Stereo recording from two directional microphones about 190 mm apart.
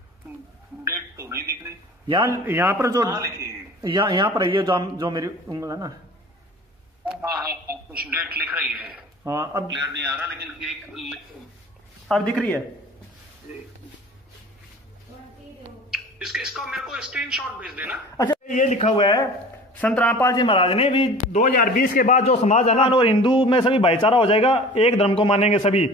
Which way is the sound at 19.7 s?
10° left (ahead or behind).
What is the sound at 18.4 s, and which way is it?
A man's voice, 40° left (ahead or behind).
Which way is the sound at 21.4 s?
45° left (ahead or behind).